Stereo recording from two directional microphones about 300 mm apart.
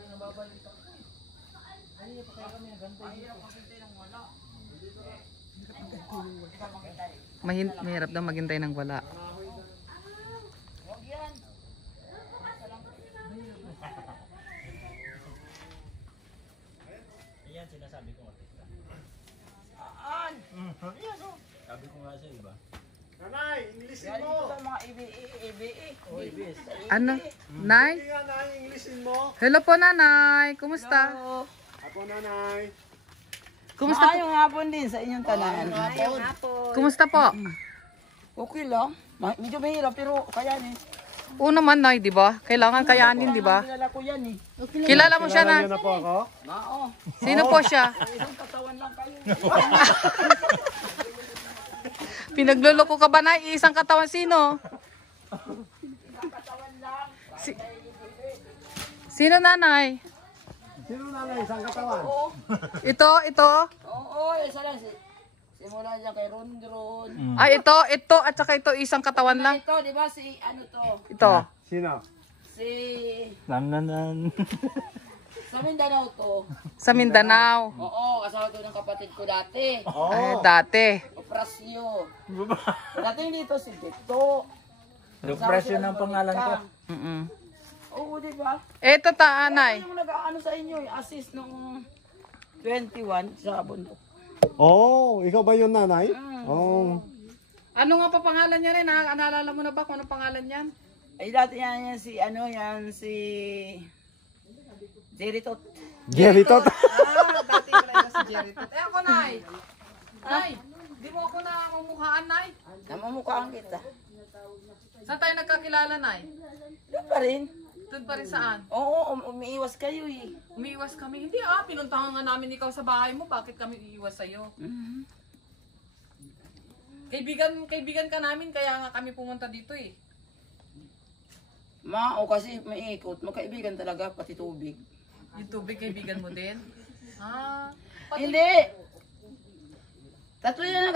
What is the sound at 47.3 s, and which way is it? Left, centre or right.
A woman's voice, centre.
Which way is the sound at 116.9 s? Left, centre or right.
Centre.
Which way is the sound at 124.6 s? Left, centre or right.
Centre.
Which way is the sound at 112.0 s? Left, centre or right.
Centre.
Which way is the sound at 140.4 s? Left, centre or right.
Centre.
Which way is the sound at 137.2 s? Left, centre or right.
Centre.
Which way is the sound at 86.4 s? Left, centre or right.
Centre.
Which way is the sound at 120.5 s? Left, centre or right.
Centre.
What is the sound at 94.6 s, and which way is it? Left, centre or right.
Speech, left.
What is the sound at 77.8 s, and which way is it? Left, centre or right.
A man's voice, centre.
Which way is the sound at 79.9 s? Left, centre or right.
Centre.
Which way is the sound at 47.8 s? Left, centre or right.
Right.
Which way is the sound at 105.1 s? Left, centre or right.
Centre.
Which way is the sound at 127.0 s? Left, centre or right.
Centre.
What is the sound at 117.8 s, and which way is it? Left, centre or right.
A woman's voice, centre.